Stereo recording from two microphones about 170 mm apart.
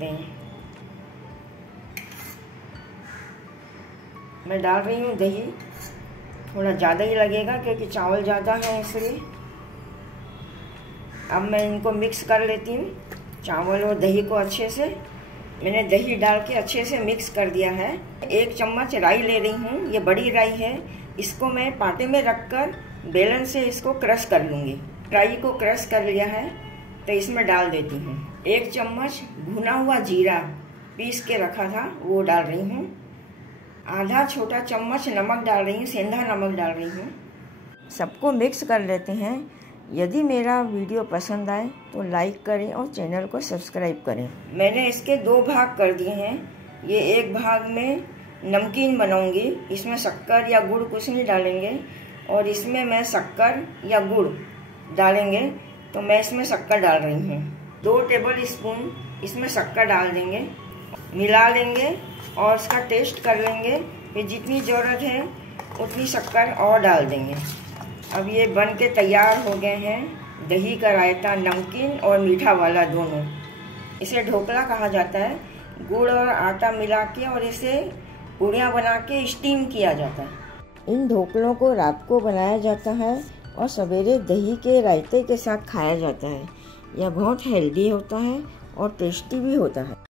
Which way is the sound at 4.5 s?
50° right (ahead or behind).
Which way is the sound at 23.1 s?
45° right (ahead or behind).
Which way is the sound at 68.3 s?
55° right (ahead or behind).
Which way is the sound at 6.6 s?
45° right (ahead or behind).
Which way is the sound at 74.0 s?
50° right (ahead or behind).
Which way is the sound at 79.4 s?
40° right (ahead or behind).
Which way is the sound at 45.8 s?
55° right (ahead or behind).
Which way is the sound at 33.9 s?
50° right (ahead or behind).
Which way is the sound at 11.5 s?
45° right (ahead or behind).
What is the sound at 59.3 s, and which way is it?
A woman's voice, 50° right (ahead or behind).